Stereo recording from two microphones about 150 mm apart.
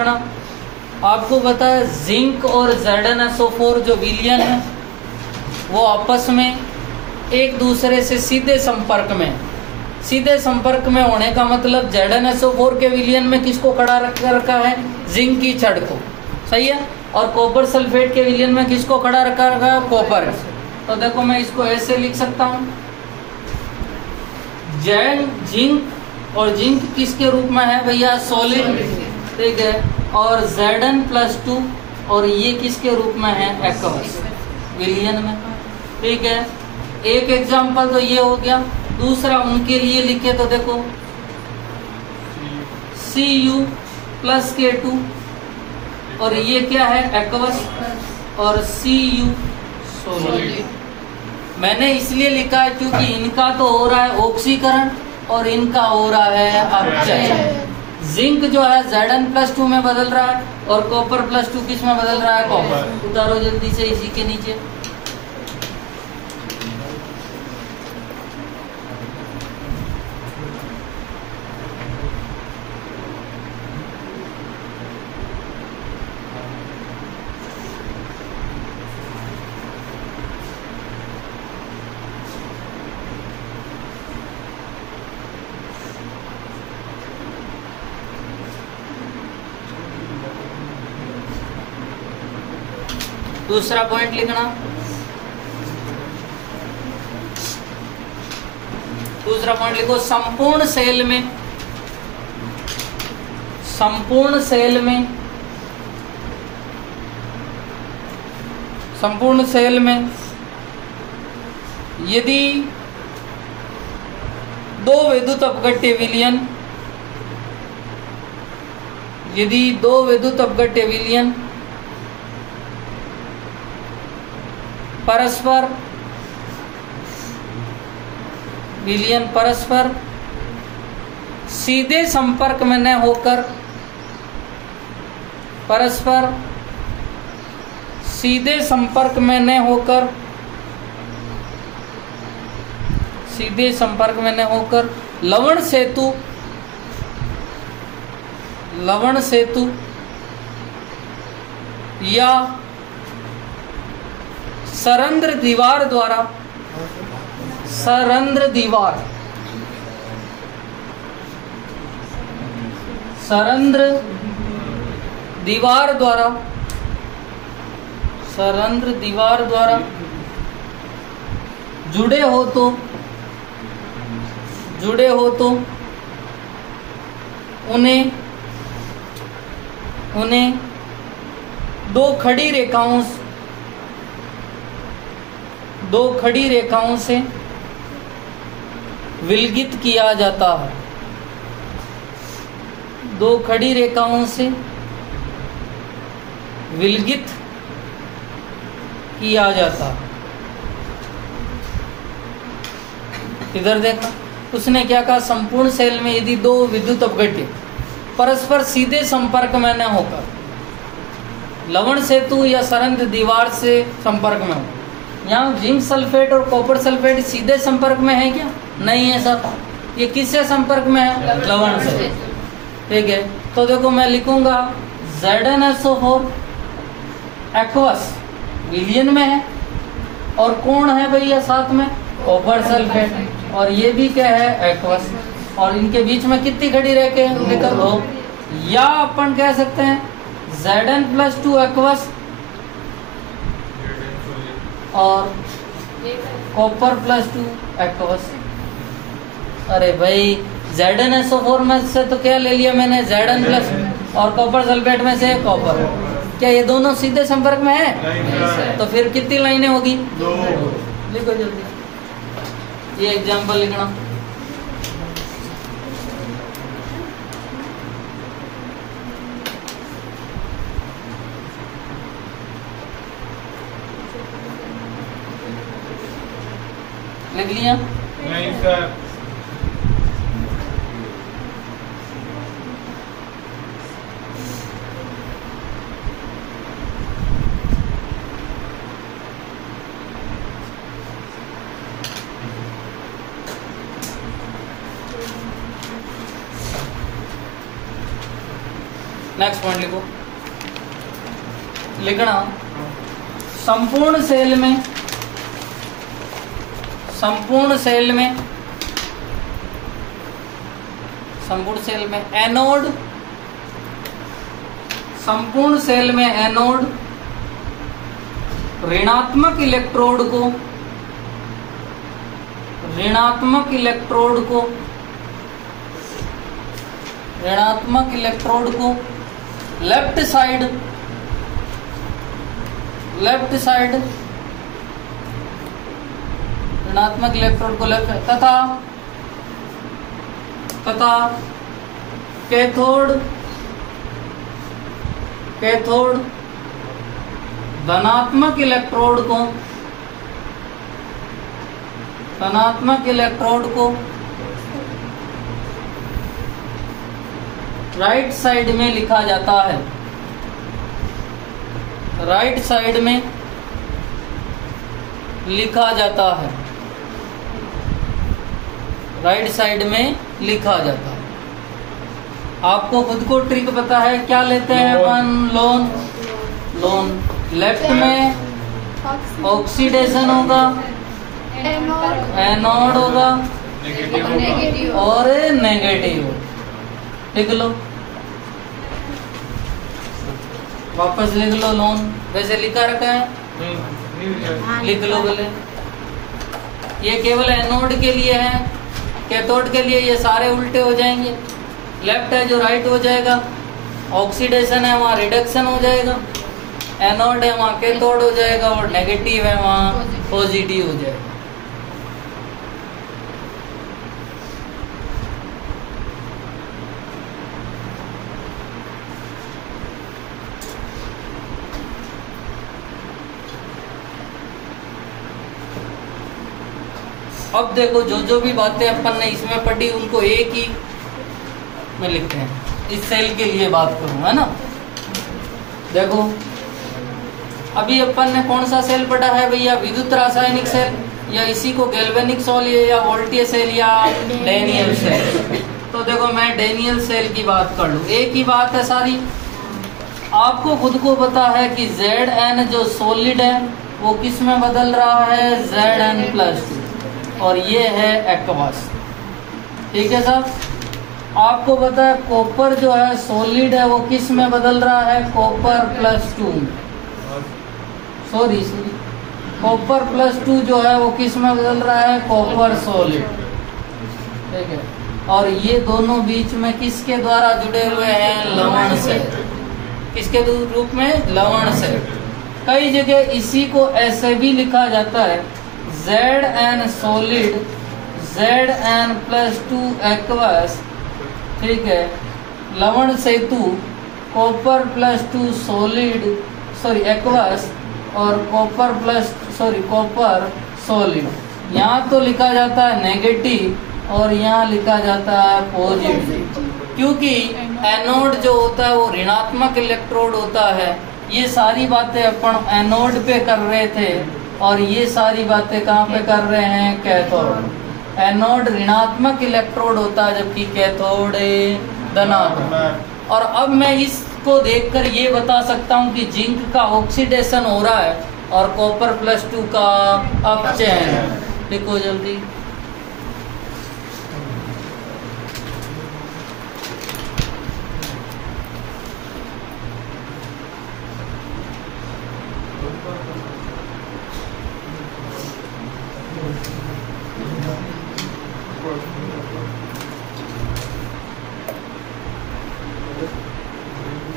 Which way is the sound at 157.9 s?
20° right (ahead or behind).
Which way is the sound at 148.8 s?
40° right (ahead or behind).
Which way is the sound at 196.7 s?
20° right (ahead or behind).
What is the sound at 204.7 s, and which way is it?
Speech, 25° right (ahead or behind).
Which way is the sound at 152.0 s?
45° right (ahead or behind).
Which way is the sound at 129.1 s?
40° right (ahead or behind).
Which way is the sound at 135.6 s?
40° right (ahead or behind).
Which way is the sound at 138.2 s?
45° right (ahead or behind).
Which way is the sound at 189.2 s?
20° right (ahead or behind).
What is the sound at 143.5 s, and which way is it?
Speech, 45° right (ahead or behind).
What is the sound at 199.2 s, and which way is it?
Speech, 15° right (ahead or behind).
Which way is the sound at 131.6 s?
40° right (ahead or behind).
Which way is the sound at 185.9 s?
15° right (ahead or behind).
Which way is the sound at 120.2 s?
35° right (ahead or behind).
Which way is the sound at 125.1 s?
40° right (ahead or behind).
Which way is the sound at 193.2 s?
20° right (ahead or behind).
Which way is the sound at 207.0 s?
20° right (ahead or behind).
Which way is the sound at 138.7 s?
50° right (ahead or behind).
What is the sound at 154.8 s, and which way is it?
A woman's voice, 40° right (ahead or behind).